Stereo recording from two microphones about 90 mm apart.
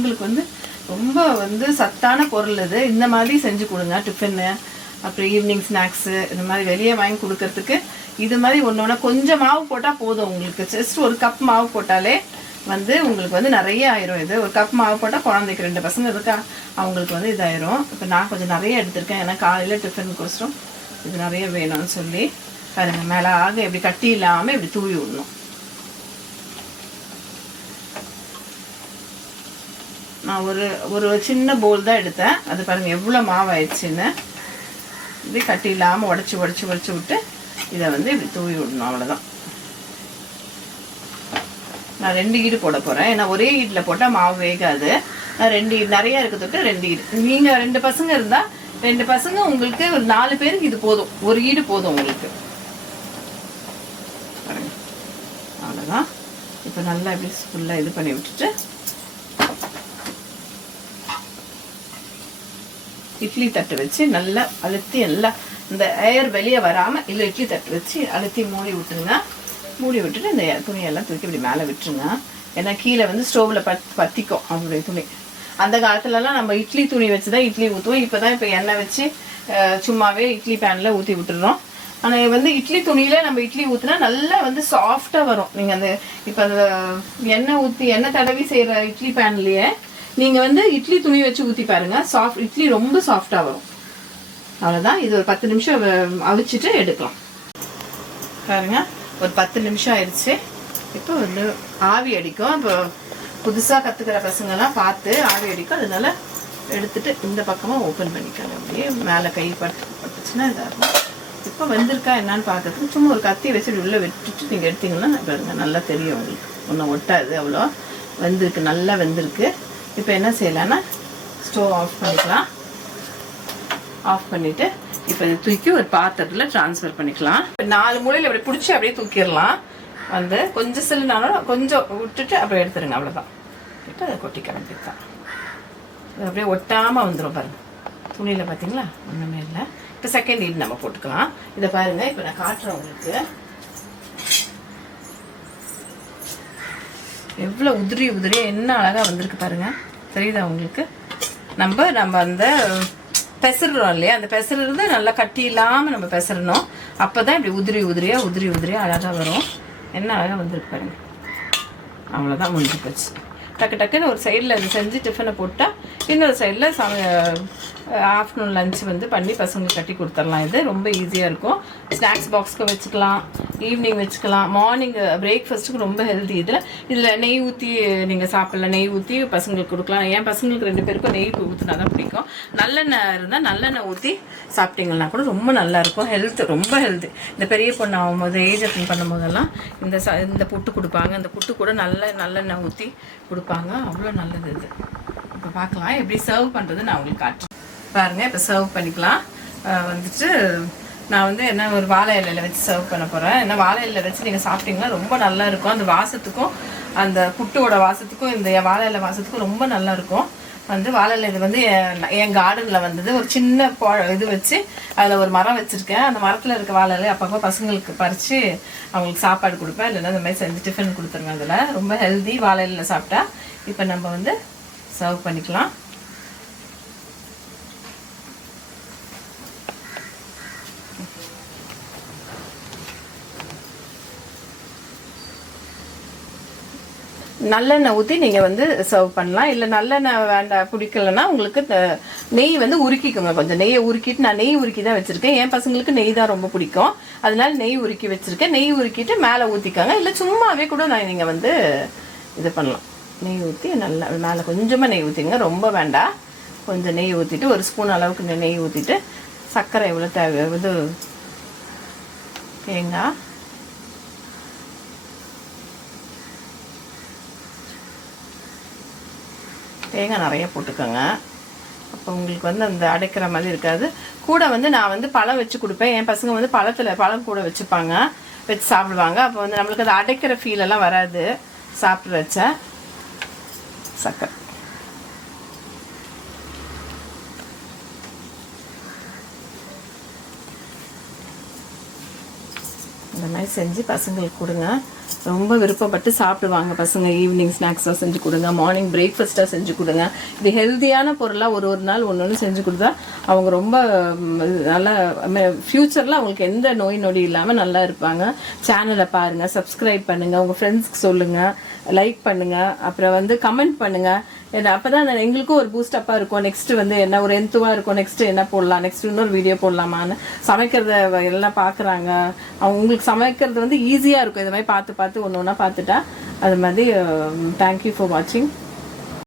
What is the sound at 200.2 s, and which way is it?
Speech, 20° left (ahead or behind).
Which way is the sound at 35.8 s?
10° right (ahead or behind).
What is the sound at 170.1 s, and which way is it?
A woman's voice, 40° left (ahead or behind).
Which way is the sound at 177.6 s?
50° left (ahead or behind).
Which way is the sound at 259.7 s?
20° left (ahead or behind).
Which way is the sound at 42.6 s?
15° right (ahead or behind).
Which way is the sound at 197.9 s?
20° left (ahead or behind).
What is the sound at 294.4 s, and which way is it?
Speech, 35° left (ahead or behind).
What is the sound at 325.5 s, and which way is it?
Speech, 40° left (ahead or behind).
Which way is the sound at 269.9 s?
25° left (ahead or behind).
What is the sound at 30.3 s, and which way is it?
Speech, 10° right (ahead or behind).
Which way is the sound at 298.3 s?
40° left (ahead or behind).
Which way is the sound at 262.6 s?
20° left (ahead or behind).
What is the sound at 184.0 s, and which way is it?
Speech, 30° left (ahead or behind).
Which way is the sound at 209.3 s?
Centre (ahead or behind).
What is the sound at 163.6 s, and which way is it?
A woman's voice, 50° left (ahead or behind).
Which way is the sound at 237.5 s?
25° left (ahead or behind).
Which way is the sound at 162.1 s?
35° left (ahead or behind).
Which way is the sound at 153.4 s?
20° left (ahead or behind).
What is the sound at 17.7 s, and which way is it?
Speech, 10° right (ahead or behind).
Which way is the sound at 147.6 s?
15° left (ahead or behind).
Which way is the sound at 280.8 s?
15° left (ahead or behind).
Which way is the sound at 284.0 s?
35° left (ahead or behind).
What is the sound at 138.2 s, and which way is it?
A woman's voice, 30° left (ahead or behind).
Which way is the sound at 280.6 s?
35° left (ahead or behind).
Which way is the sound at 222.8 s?
15° left (ahead or behind).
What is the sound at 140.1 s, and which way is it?
A woman's voice, 25° left (ahead or behind).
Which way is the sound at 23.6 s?
15° right (ahead or behind).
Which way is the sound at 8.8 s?
15° right (ahead or behind).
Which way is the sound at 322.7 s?
35° left (ahead or behind).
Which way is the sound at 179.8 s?
90° left.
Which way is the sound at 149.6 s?
15° left (ahead or behind).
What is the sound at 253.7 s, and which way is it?
A woman's voice, 20° left (ahead or behind).